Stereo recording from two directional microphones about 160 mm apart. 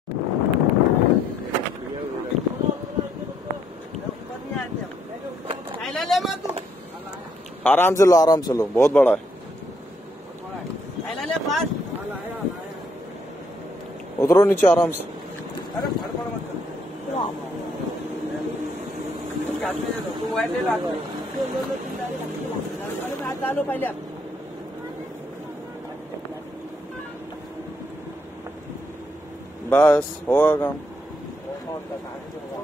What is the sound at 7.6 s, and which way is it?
A man's voice, 15° left (ahead or behind).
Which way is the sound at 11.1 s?
Centre (ahead or behind).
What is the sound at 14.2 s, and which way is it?
A man's voice, 15° left (ahead or behind).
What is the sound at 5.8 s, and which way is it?
Vehicle, centre (ahead or behind).